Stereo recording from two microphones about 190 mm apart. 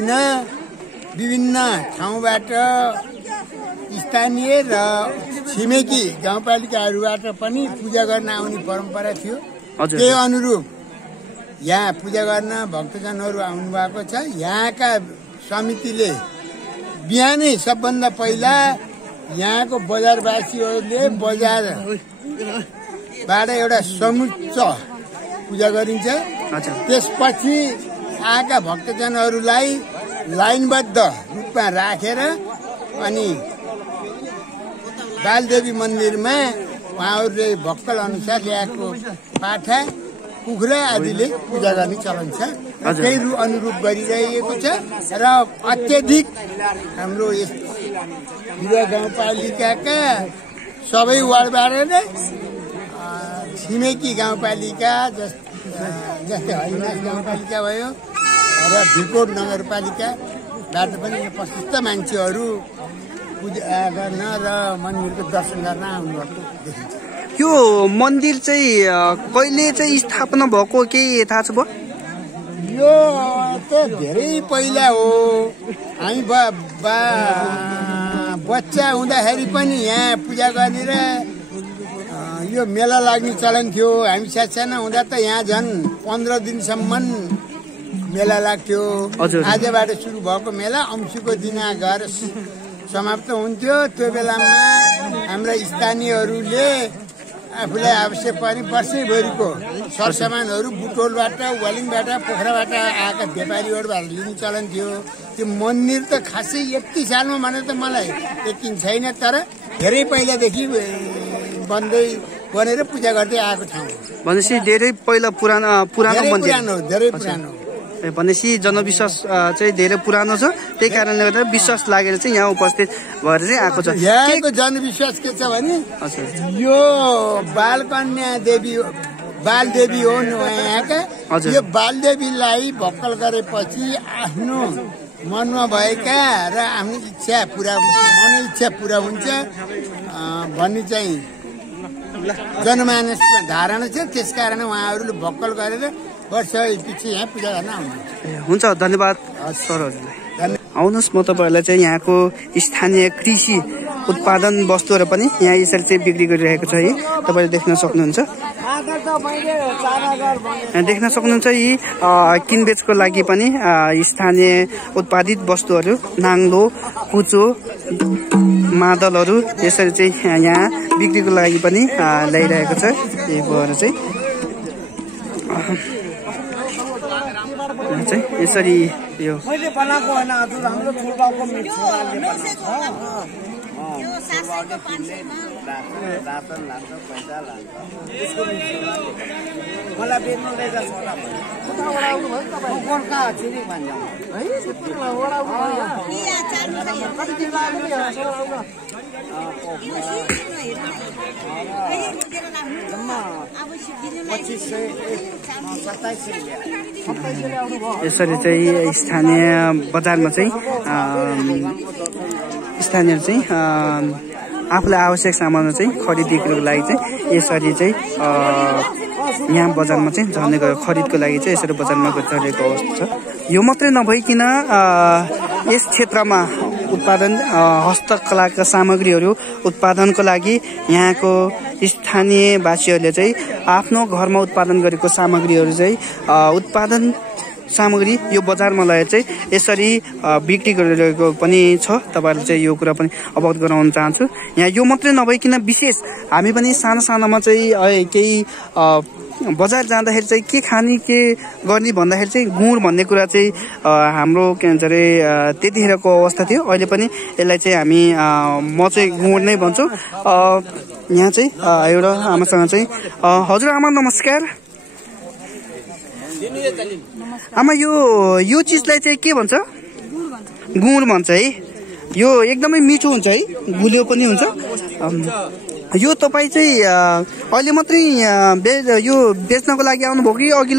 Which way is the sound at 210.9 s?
15° left (ahead or behind).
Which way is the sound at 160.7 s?
5° left (ahead or behind).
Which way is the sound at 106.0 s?
25° left (ahead or behind).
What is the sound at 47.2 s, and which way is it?
Speech, centre (ahead or behind).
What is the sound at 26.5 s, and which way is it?
Speech, 20° left (ahead or behind).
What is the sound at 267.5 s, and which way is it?
Speech, 15° left (ahead or behind).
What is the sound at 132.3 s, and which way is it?
Speech, 25° left (ahead or behind).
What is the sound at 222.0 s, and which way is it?
Speech, 15° left (ahead or behind).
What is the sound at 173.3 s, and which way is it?
Speech, 25° left (ahead or behind).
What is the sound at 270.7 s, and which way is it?
Speech, 5° left (ahead or behind).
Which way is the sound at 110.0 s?
35° left (ahead or behind).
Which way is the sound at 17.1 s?
Centre (ahead or behind).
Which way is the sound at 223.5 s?
10° left (ahead or behind).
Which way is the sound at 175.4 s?
15° left (ahead or behind).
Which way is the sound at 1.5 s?
Centre (ahead or behind).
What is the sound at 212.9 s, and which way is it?
Speech, 20° left (ahead or behind).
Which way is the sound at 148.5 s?
15° left (ahead or behind).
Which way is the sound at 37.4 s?
25° left (ahead or behind).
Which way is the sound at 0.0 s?
Centre (ahead or behind).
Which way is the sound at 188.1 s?
65° left (ahead or behind).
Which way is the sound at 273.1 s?
35° left (ahead or behind).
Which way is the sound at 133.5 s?
5° left (ahead or behind).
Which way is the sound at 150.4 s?
10° left (ahead or behind).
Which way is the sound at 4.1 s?
25° left (ahead or behind).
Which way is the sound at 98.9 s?
20° left (ahead or behind).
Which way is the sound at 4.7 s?
Centre (ahead or behind).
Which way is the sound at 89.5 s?
Centre (ahead or behind).